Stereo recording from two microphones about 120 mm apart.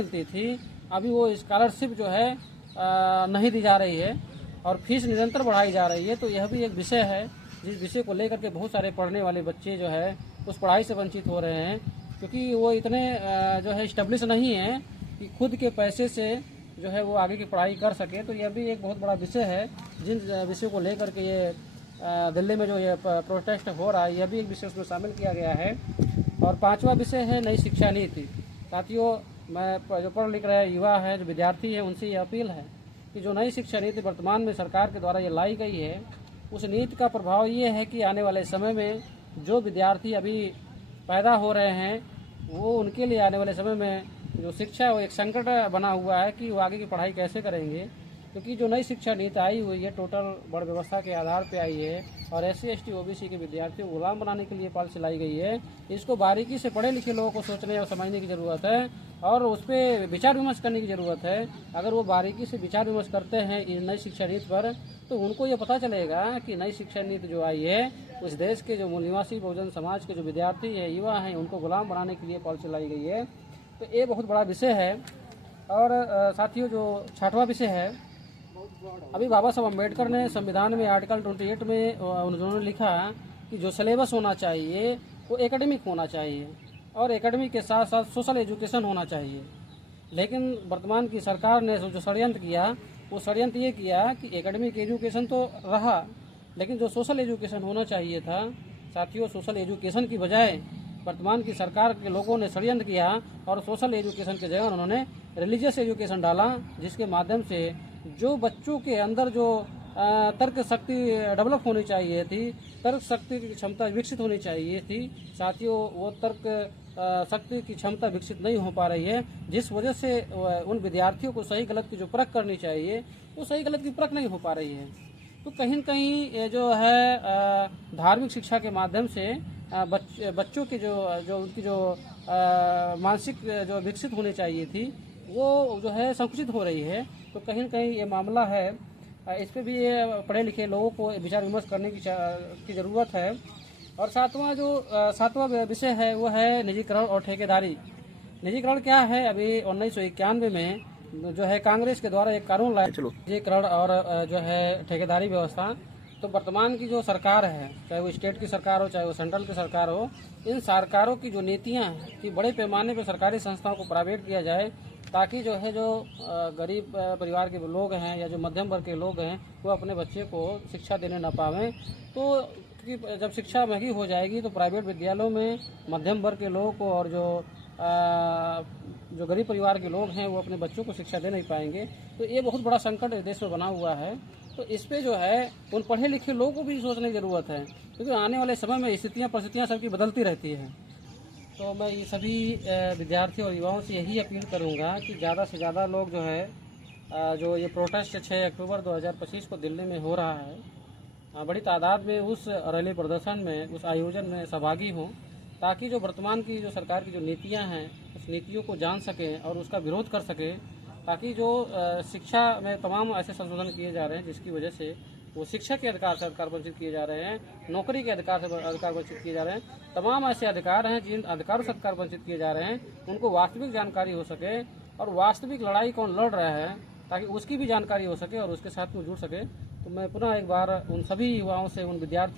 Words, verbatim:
मिलती थी, अभी वो स्कॉलरशिप जो है नहीं दी जा रही है और फीस निरंतर बढ़ाई जा रही है। तो यह भी एक विषय है जिस विषय को लेकर के बहुत सारे पढ़ने वाले बच्चे जो है उस पढ़ाई से वंचित हो रहे हैं, क्योंकि वो इतने जो है इस्टेब्लिश नहीं है कि खुद के पैसे से जो है वो आगे की पढ़ाई कर सके। तो यह भी एक बहुत बड़ा विषय है जिन विषयों को लेकर के ये दिल्ली में जो ये प्रोटेस्ट हो रहा है, यह भी एक विषय उसमें शामिल किया गया है। और पांचवा विषय है नई शिक्षा नीति। साथियों, मैं जो पढ़ लिख रहे युवा है, जो विद्यार्थी है, उनसे ये अपील है कि जो नई शिक्षा नीति वर्तमान में सरकार के द्वारा ये लाई गई है, उस नीति का प्रभाव ये है कि आने वाले समय में जो विद्यार्थी अभी पैदा हो रहे हैं वो उनके लिए आने वाले समय में जो शिक्षा है वो एक संकट बना हुआ है कि वो आगे की पढ़ाई कैसे करेंगे। क्योंकि जो नई शिक्षा नीति आई हुई है टोटल बड़ व्यवस्था के आधार पे आई है और S C S T O B C के विद्यार्थियों को गुलाम बनाने के लिए पॉलिसी लाई गई है। इसको बारीकी से पढ़े लिखे लोगों को सोचने और समझने की ज़रूरत है और उस पर विचार विमर्श करने की ज़रूरत है। अगर वो बारीकी से विचार विमर्श करते हैं इस नई शिक्षा नीति पर तो उनको ये पता चलेगा कि नई शिक्षा नीति जो आई है उस देश के जो मूल निवासी बहुजन समाज के जो विद्यार्थी हैं, युवा हैं, उनको गुलाम बनाने के लिए पॉलिसी लाई गई है। तो ये बहुत बड़ा विषय है। और साथियों, जो छठवां विषय है, अभी बाबा साहब अम्बेडकर ने संविधान में आर्टिकल अट्ठाईस में उन्होंने लिखा कि जो सिलेबस होना चाहिए वो एकेडमिक होना चाहिए और एकेडमिक के साथ साथ सोशल एजुकेशन होना चाहिए। लेकिन वर्तमान की सरकार ने जो षड्यंत्र किया वो षड्यंत्र ये किया कि एकेडमिक एजुकेशन तो रहा, लेकिन जो सोशल एजुकेशन होना चाहिए था, साथियों, सोशल एजुकेशन की बजाय वर्तमान की सरकार के लोगों ने षड्यंत्र किया और सोशल एजुकेशन की जगह उन्होंने रिलीजियस एजुकेशन डाला, जिसके माध्यम से जो बच्चों के अंदर जो तर्क शक्ति डेवलप होनी चाहिए थी, तर्क शक्ति की क्षमता विकसित होनी चाहिए थी, साथियों, वो तर्क शक्ति की क्षमता विकसित नहीं हो पा रही है, जिस वजह से उन विद्यार्थियों को सही गलत की जो परख करनी चाहिए वो सही गलत की परख नहीं हो पा रही है। तो कहीं न कहीं जो है धार्मिक शिक्षा के माध्यम से बच, बच्चों की जो जो उनकी जो मानसिक जो विकसित होनी चाहिए थी वो जो है संकुचित हो रही है। तो कहीं न कहीं ये मामला है, इस पे भी ये पढ़े लिखे लोगों को विचार विमर्श करने की की ज़रूरत है। और सातवां जो सातवां विषय है वो है निजीकरण और ठेकेदारी। निजीकरण क्या है? अभी उन्नीस सौ इक्यानवे में जो है कांग्रेस के द्वारा एक कानून लाया निजीकरण और जो है ठेकेदारी व्यवस्था। तो वर्तमान की जो सरकार है, चाहे वो स्टेट की सरकार हो चाहे वो सेंट्रल की सरकार हो, इन सरकारों की जो नीतियाँ हैं कि बड़े पैमाने पर सरकारी संस्थाओं को प्राइवेट किया जाए ताकि जो है जो गरीब परिवार के लोग हैं या जो मध्यम वर्ग के लोग हैं वो अपने बच्चे को शिक्षा देने ना पावें। तो क्योंकि जब शिक्षा महंगी हो जाएगी तो प्राइवेट विद्यालयों में मध्यम वर्ग के लोगों को और जो आ, जो गरीब परिवार के लोग हैं वो अपने बच्चों को शिक्षा दे नहीं पाएंगे। तो ये बहुत बड़ा संकट देश में बना हुआ है। तो इस पे जो है उन पढ़े लिखे लोगों को भी सोचने की ज़रूरत है, क्योंकि आने वाले समय में स्थितियाँ परिस्थितियाँ सबकी बदलती रहती हैं। तो मैं ये सभी विद्यार्थियों और युवाओं से यही अपील करूँगा कि ज़्यादा से ज़्यादा लोग जो है जो ये प्रोटेस्ट छः अक्टूबर दो हज़ार पच्चीस को दिल्ली में हो रहा है, बड़ी तादाद में उस रैली प्रदर्शन में, उस आयोजन में सहभागी हों, ताकि जो वर्तमान की जो सरकार की जो नीतियां हैं उस नीतियों को जान सकें और उसका विरोध कर सकें, ताकि जो शिक्षा में तमाम ऐसे संशोधन किए जा रहे हैं जिसकी वजह से वो शिक्षा के अधिकार से अधिकार वंचित किए जा रहे हैं, नौकरी के अधिकार से अधिकार वंचित किए जा रहे हैं, तमाम ऐसे अधिकार हैं जिन अधिकारों से अधिकार वंचित किए जा रहे हैं, उनको वास्तविक जानकारी हो सके और वास्तविक लड़ाई कौन लड़ रहा है ताकि उसकी भी जानकारी हो सके और उसके साथ में जुड़ सके। तो मैं पुनः एक बार उन सभी युवाओं से, उन विद्यार्थियों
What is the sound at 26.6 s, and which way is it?
Speech, 45° left (ahead or behind).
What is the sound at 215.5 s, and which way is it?
Speech, 50° left (ahead or behind).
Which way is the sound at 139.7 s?
40° left (ahead or behind).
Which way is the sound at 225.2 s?
45° left (ahead or behind).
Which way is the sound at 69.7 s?
45° left (ahead or behind).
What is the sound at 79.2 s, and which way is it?
Speech, 45° left (ahead or behind).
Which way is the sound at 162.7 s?
45° left (ahead or behind).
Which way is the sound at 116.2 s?
45° left (ahead or behind).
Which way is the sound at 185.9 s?
40° left (ahead or behind).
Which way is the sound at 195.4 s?
45° left (ahead or behind).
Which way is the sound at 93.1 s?
45° left (ahead or behind).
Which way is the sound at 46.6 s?
45° left (ahead or behind).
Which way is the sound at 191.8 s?
50° left (ahead or behind).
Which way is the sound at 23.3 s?
45° left (ahead or behind).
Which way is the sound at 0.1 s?
45° left (ahead or behind).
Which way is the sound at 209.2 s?
45° left (ahead or behind).